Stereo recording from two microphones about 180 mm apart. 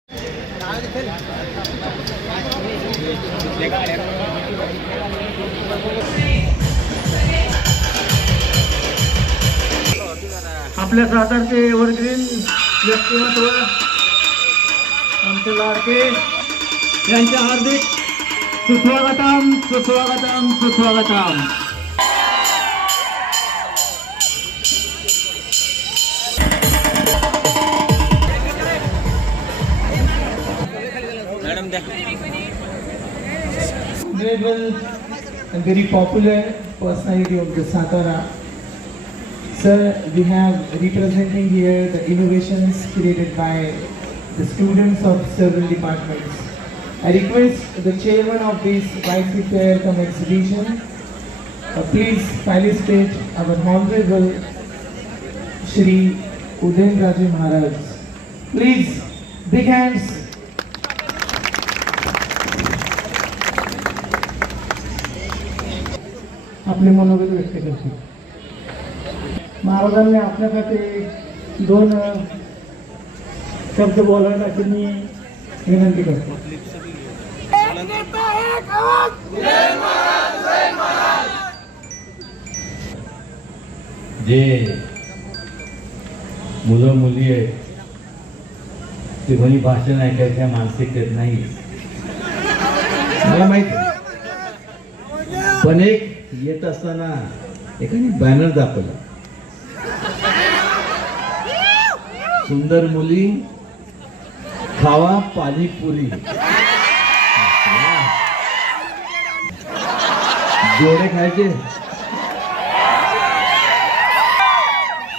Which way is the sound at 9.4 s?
45° left (ahead or behind).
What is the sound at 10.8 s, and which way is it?
Speech, 10° left (ahead or behind).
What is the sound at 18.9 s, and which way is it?
Speech, 35° left (ahead or behind).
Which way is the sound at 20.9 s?
30° left (ahead or behind).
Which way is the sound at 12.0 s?
15° left (ahead or behind).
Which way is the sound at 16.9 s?
55° left (ahead or behind).